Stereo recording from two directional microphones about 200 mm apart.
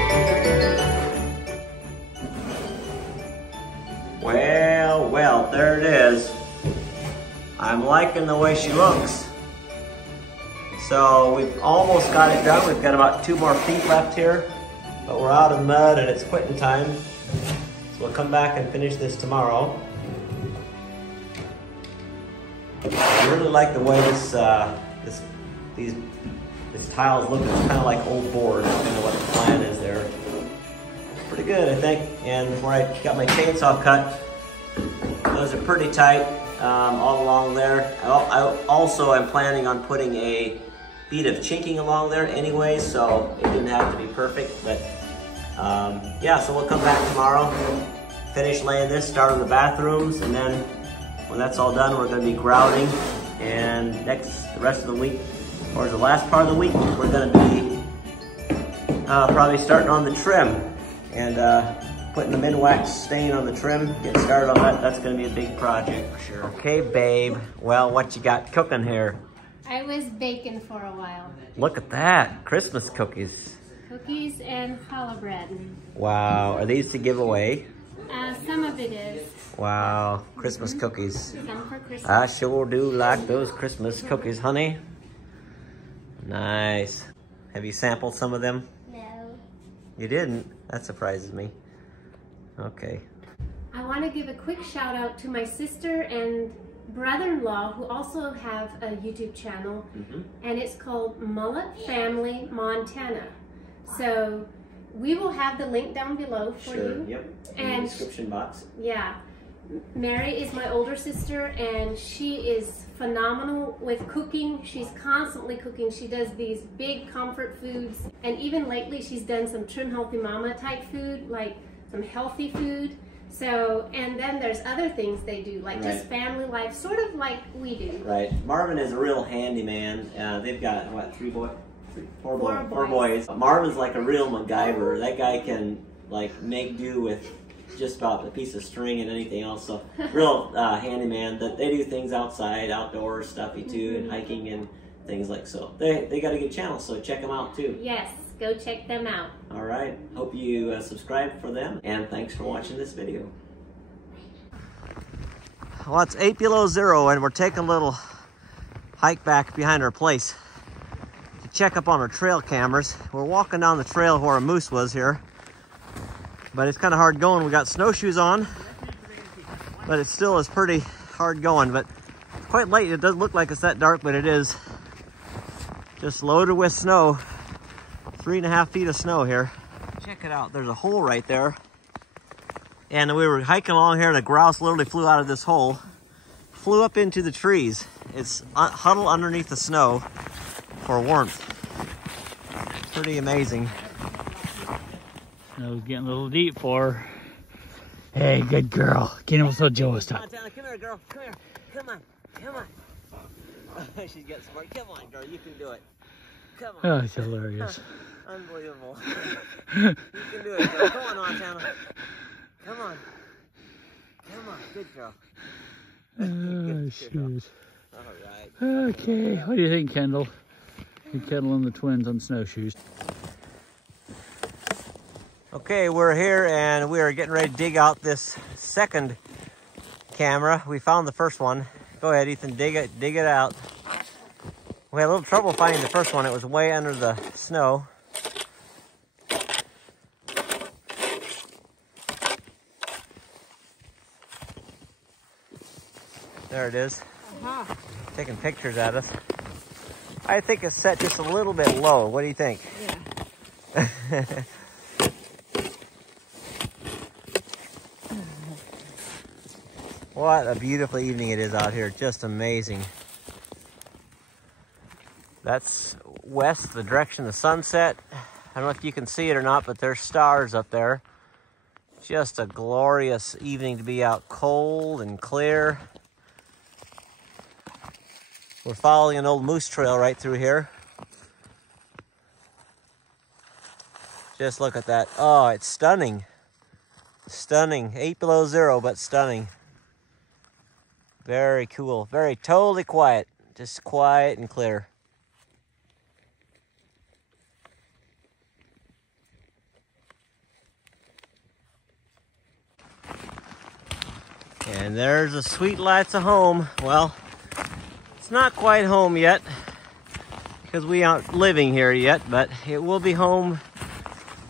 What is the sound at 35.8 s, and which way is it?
Speech, centre (ahead or behind).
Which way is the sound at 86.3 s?
5° left (ahead or behind).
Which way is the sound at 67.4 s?
5° left (ahead or behind).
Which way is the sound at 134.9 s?
Centre (ahead or behind).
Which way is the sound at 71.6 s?
10° left (ahead or behind).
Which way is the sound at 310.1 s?
Centre (ahead or behind).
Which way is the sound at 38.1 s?
Centre (ahead or behind).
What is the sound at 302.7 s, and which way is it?
Walk, centre (ahead or behind).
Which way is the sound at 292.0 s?
Centre (ahead or behind).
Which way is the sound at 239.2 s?
5° left (ahead or behind).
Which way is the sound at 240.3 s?
5° left (ahead or behind).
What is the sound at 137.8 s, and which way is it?
Speech, centre (ahead or behind).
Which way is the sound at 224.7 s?
15° left (ahead or behind).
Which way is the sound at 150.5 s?
Centre (ahead or behind).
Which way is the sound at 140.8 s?
Centre (ahead or behind).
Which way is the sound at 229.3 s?
25° left (ahead or behind).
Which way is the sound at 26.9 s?
10° left (ahead or behind).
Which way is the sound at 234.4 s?
20° left (ahead or behind).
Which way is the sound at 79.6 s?
10° left (ahead or behind).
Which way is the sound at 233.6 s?
25° left (ahead or behind).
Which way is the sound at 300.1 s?
Centre (ahead or behind).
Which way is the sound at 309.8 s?
5° left (ahead or behind).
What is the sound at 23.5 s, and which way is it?
Speech, centre (ahead or behind).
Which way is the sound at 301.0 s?
60° left (ahead or behind).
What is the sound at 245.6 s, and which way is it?
Walk, centre (ahead or behind).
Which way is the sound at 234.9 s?
5° left (ahead or behind).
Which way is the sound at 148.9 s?
Centre (ahead or behind).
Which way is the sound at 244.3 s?
5° left (ahead or behind).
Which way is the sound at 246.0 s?
Centre (ahead or behind).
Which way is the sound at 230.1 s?
5° left (ahead or behind).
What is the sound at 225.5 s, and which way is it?
Speech, 5° left (ahead or behind).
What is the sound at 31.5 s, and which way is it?
Speech, 5° left (ahead or behind).